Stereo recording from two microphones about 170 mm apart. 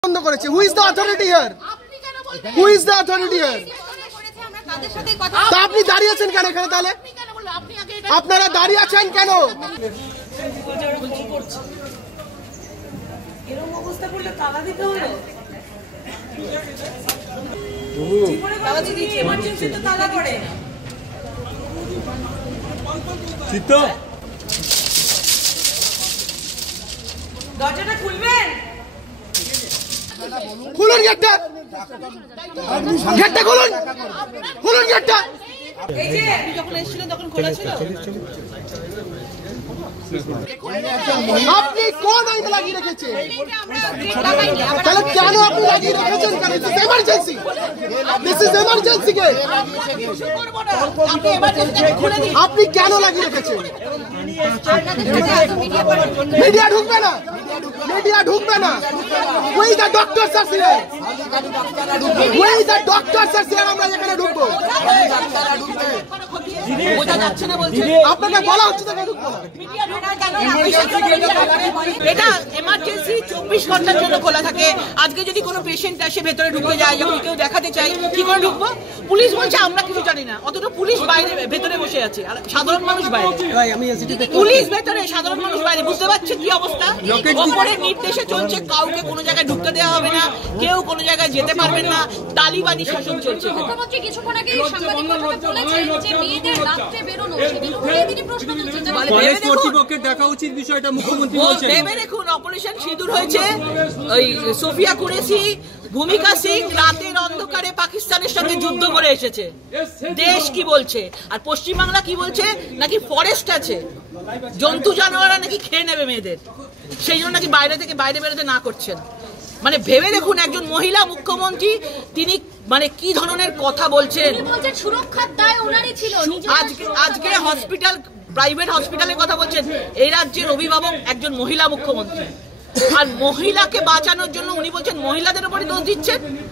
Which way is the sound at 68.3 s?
10° left (ahead or behind).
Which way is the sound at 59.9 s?
10° left (ahead or behind).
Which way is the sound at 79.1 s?
5° left (ahead or behind).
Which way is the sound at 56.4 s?
20° left (ahead or behind).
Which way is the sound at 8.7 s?
20° left (ahead or behind).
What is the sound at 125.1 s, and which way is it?
A child's voice, 40° right (ahead or behind).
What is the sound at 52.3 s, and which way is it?
Speech, 20° left (ahead or behind).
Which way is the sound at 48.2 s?
20° left (ahead or behind).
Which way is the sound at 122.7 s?
Centre (ahead or behind).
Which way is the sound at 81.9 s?
Centre (ahead or behind).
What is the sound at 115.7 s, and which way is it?
A woman's voice, 10° right (ahead or behind).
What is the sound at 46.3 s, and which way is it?
Speech, 20° left (ahead or behind).